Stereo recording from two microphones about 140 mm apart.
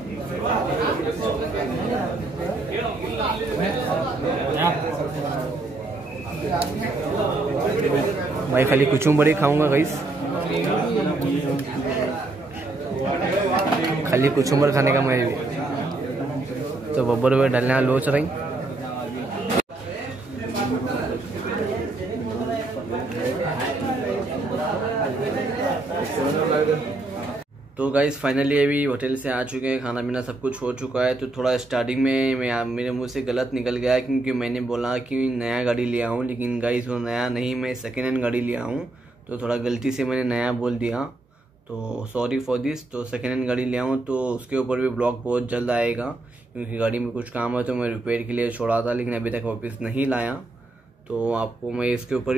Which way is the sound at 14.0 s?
20° right (ahead or behind).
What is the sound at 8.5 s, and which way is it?
A man's voice, 15° right (ahead or behind).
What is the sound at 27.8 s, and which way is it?
Speech, 10° right (ahead or behind).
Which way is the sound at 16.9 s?
10° right (ahead or behind).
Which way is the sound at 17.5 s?
10° right (ahead or behind).